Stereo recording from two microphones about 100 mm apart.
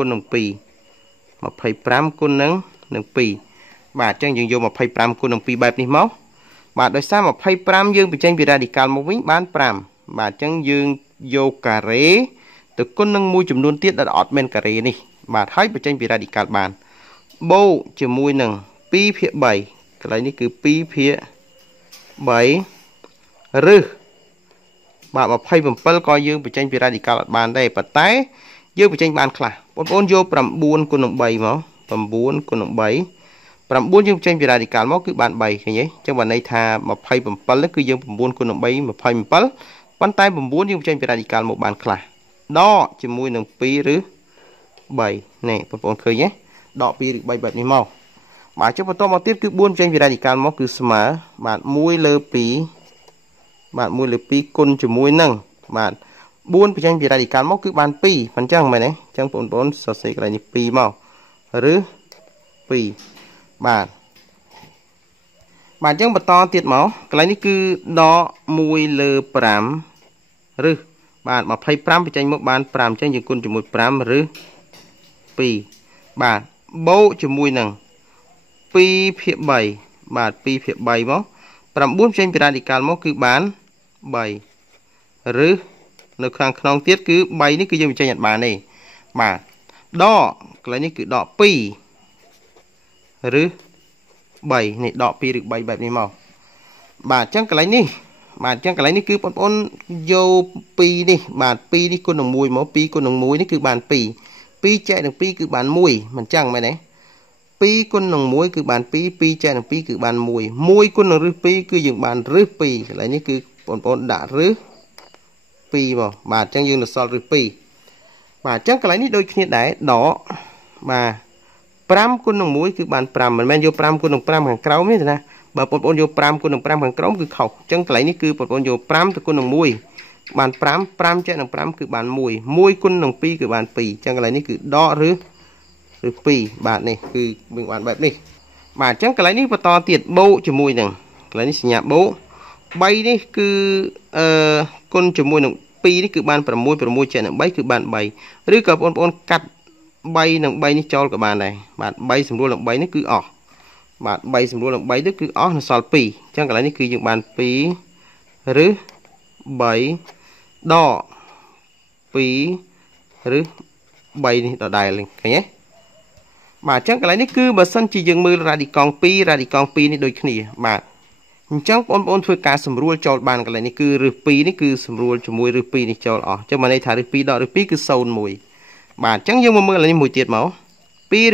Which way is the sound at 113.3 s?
40° right (ahead or behind).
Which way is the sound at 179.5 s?
5° left (ahead or behind).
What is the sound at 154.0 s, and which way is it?
Speech, 25° right (ahead or behind).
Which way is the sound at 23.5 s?
10° right (ahead or behind).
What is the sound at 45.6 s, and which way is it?
Speech, 5° right (ahead or behind).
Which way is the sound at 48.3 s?
30° right (ahead or behind).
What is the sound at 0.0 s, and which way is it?
Speech, 15° right (ahead or behind).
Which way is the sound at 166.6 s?
30° right (ahead or behind).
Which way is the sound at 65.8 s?
30° right (ahead or behind).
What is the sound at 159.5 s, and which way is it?
Speech, 20° right (ahead or behind).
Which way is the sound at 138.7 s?
25° right (ahead or behind).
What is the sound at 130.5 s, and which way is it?
A man's voice, 30° right (ahead or behind).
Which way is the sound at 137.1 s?
40° right (ahead or behind).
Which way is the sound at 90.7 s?
5° right (ahead or behind).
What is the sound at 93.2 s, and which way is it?
A man's voice, 5° right (ahead or behind).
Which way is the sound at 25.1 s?
10° right (ahead or behind).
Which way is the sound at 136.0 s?
30° right (ahead or behind).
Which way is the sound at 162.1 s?
15° right (ahead or behind).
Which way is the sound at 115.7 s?
40° right (ahead or behind).